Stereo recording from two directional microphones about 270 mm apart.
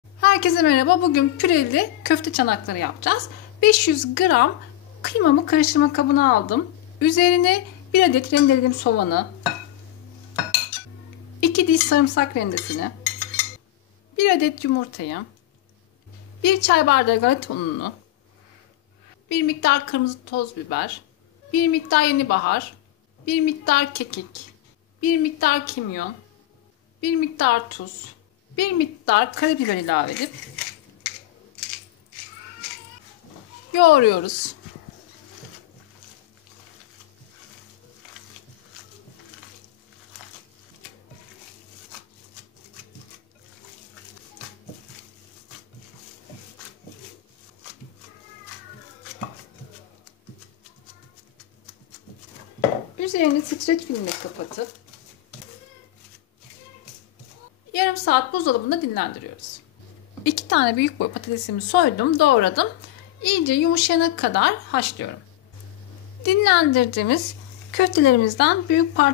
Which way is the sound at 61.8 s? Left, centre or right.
Left.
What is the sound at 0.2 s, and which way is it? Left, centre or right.
Speech, left.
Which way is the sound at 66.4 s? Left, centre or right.
Left.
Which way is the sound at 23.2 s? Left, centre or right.
Left.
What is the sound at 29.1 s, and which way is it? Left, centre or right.
A woman's voice, left.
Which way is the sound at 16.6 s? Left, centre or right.
Left.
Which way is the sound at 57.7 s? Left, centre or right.
Left.